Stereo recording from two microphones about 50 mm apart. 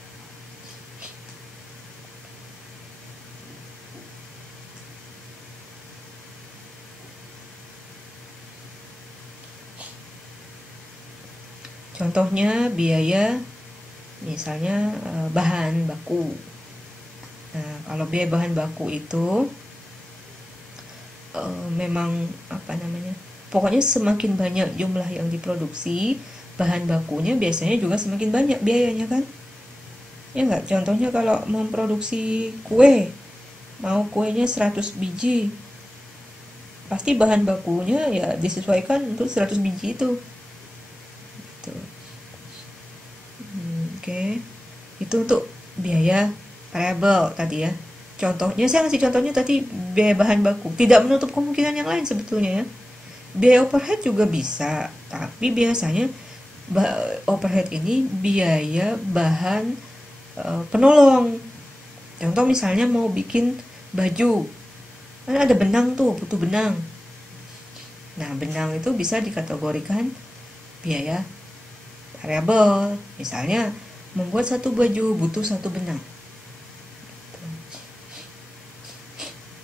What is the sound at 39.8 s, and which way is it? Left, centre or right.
A woman's voice, centre.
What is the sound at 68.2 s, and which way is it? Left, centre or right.
Speech, centre.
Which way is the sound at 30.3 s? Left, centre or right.
Centre.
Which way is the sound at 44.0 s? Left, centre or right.
Centre.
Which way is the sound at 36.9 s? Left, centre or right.
Centre.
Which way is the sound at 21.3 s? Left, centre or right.
Centre.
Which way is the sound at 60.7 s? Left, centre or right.
Centre.